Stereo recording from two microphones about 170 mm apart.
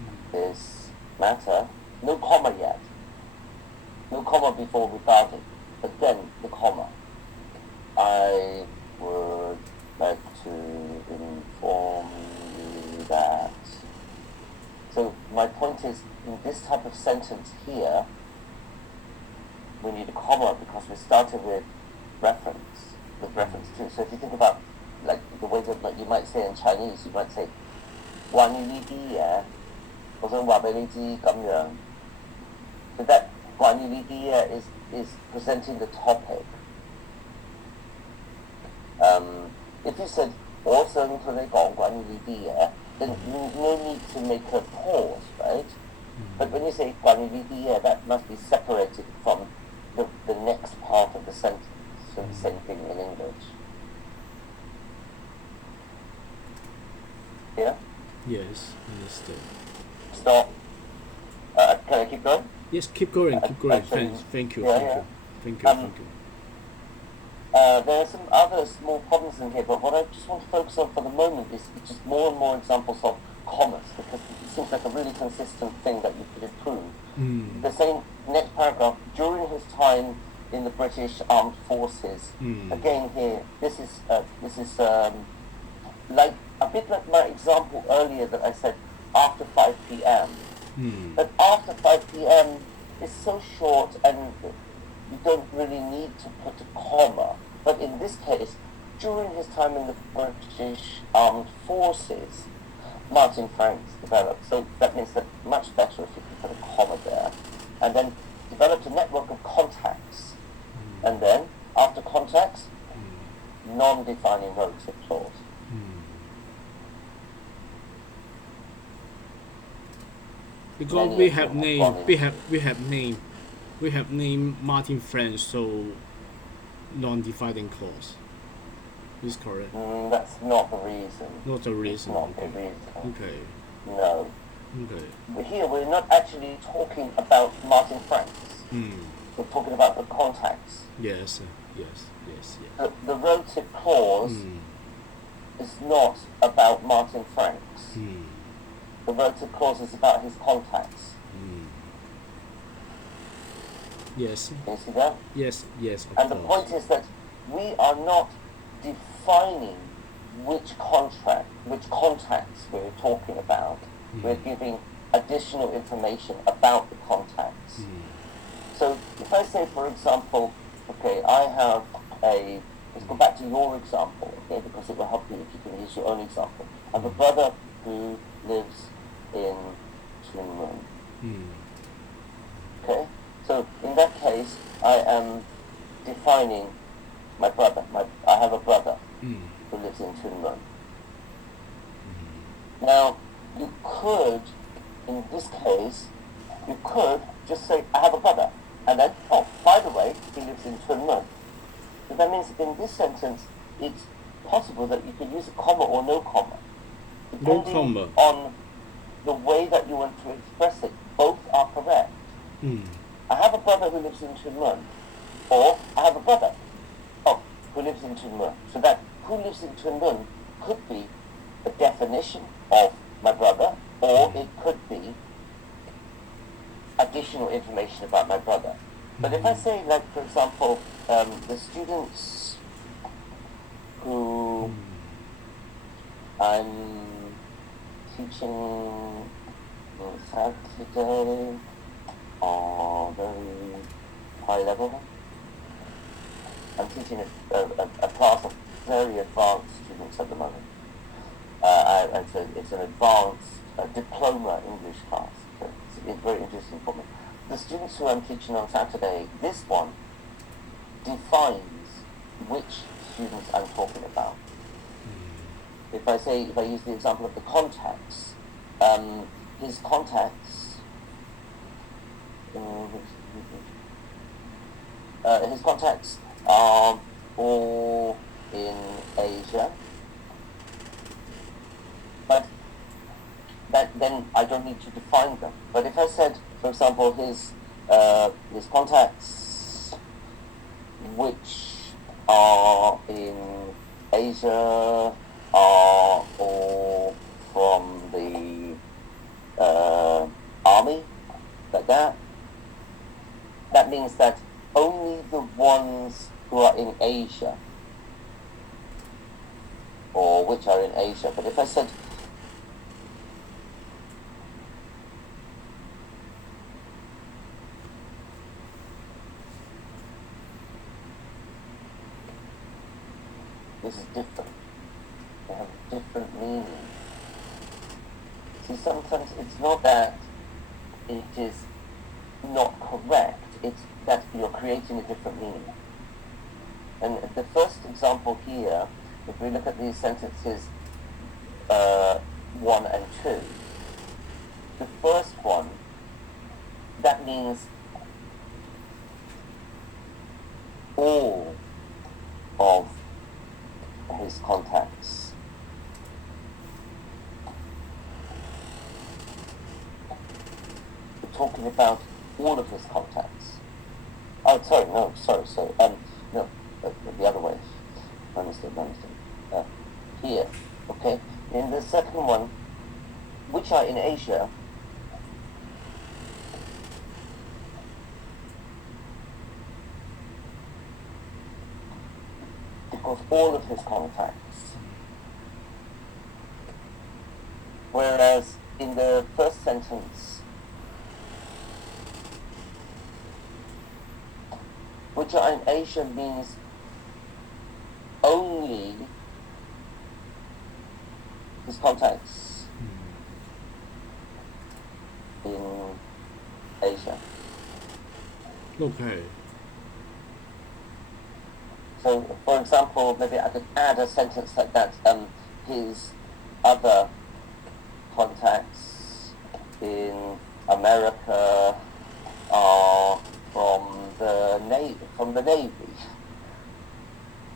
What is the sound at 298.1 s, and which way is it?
Speech, 40° left (ahead or behind).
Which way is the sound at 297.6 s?
55° left (ahead or behind).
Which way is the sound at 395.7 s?
35° left (ahead or behind).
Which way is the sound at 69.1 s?
35° left (ahead or behind).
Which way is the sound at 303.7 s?
40° left (ahead or behind).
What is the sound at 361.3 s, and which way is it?
Speech, 40° left (ahead or behind).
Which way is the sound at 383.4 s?
35° left (ahead or behind).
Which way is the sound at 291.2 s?
35° left (ahead or behind).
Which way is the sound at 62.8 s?
60° left (ahead or behind).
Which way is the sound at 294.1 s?
35° left (ahead or behind).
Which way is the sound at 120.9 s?
60° left (ahead or behind).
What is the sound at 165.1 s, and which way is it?
A man's voice, 30° left (ahead or behind).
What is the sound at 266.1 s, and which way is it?
Speech, 35° left (ahead or behind).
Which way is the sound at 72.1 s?
35° left (ahead or behind).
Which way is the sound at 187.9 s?
30° left (ahead or behind).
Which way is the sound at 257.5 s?
35° left (ahead or behind).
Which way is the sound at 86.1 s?
30° left (ahead or behind).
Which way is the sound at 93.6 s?
35° left (ahead or behind).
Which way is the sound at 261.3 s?
35° left (ahead or behind).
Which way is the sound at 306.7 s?
35° left (ahead or behind).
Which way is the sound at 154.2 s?
55° left (ahead or behind).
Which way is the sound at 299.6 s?
40° left (ahead or behind).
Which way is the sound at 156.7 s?
35° left (ahead or behind).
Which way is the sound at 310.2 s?
40° left (ahead or behind).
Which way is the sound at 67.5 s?
35° left (ahead or behind).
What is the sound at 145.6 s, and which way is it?
A man's voice, 35° left (ahead or behind).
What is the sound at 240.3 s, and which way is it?
A man's voice, 40° left (ahead or behind).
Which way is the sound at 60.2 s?
30° left (ahead or behind).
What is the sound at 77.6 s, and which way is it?
Speech, 35° left (ahead or behind).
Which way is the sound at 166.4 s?
35° left (ahead or behind).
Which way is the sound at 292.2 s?
55° left (ahead or behind).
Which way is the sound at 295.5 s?
55° left (ahead or behind).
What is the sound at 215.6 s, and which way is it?
Speech, 35° left (ahead or behind).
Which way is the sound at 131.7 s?
65° left (ahead or behind).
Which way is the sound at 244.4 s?
35° left (ahead or behind).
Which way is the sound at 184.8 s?
30° left (ahead or behind).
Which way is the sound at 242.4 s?
35° left (ahead or behind).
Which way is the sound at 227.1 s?
35° left (ahead or behind).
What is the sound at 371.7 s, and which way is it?
Speech, 35° left (ahead or behind).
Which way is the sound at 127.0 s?
65° left (ahead or behind).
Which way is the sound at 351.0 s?
40° left (ahead or behind).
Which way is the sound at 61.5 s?
35° left (ahead or behind).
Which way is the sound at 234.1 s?
30° left (ahead or behind).